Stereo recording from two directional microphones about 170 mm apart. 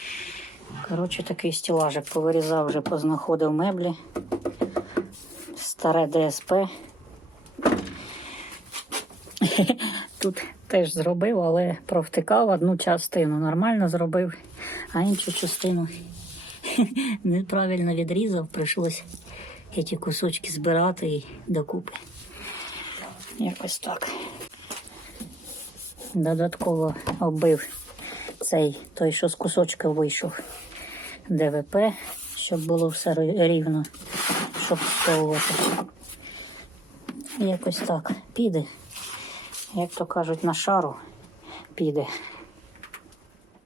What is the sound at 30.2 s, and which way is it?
Speech, 25° left (ahead or behind).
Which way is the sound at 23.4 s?
25° left (ahead or behind).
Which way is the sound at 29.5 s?
15° left (ahead or behind).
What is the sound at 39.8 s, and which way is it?
Speech, 20° left (ahead or behind).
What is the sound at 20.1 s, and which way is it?
Speech, 40° left (ahead or behind).